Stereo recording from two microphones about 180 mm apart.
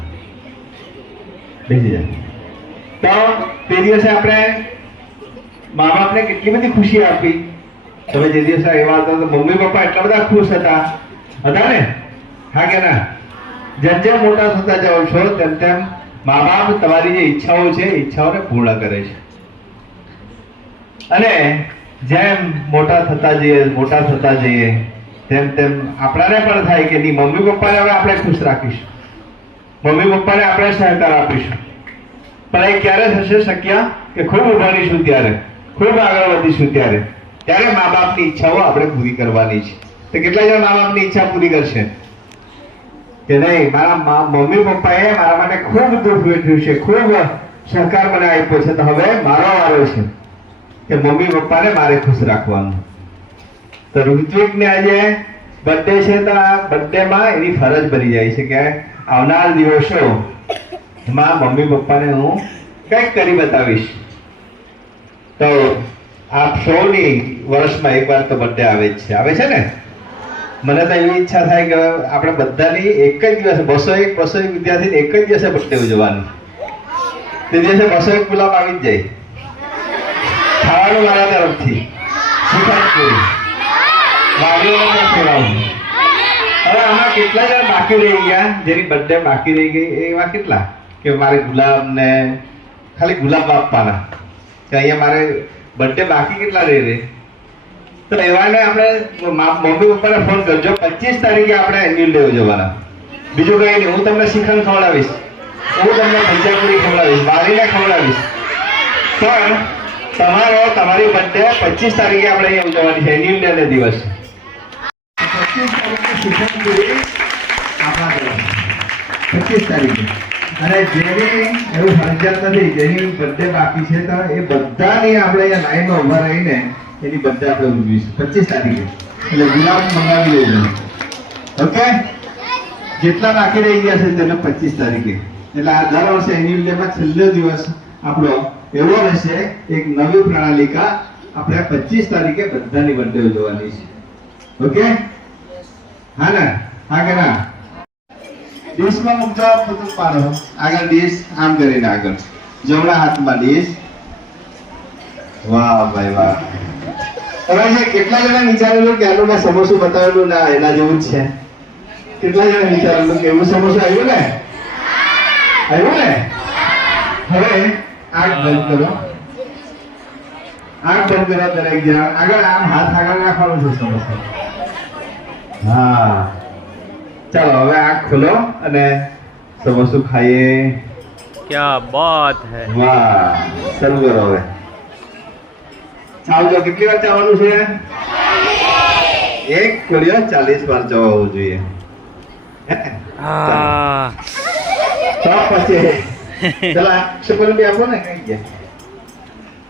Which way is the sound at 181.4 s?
10° right (ahead or behind).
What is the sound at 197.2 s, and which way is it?
Speech, 60° right (ahead or behind).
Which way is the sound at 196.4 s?
Centre (ahead or behind).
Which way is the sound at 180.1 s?
65° right (ahead or behind).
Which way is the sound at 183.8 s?
70° right (ahead or behind).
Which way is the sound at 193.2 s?
10° right (ahead or behind).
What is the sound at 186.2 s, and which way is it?
Speech, 60° right (ahead or behind).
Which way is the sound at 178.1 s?
70° right (ahead or behind).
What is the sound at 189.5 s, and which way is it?
Speech, 70° right (ahead or behind).